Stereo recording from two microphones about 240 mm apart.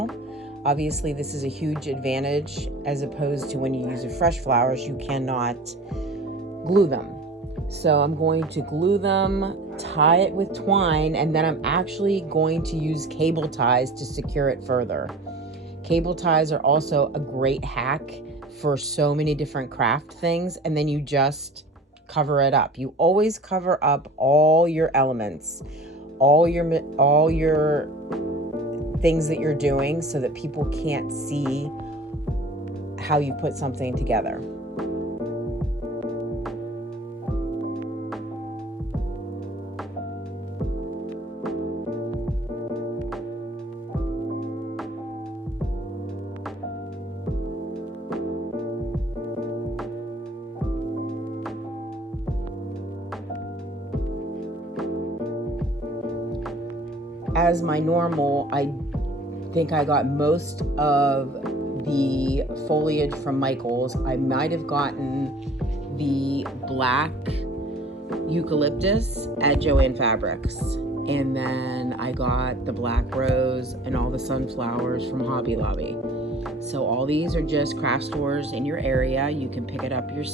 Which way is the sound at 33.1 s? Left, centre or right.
Right.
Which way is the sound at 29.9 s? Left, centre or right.
Right.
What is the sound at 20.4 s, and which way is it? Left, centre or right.
Speech, right.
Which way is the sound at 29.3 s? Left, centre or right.
Centre.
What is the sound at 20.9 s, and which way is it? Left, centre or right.
Speech, centre.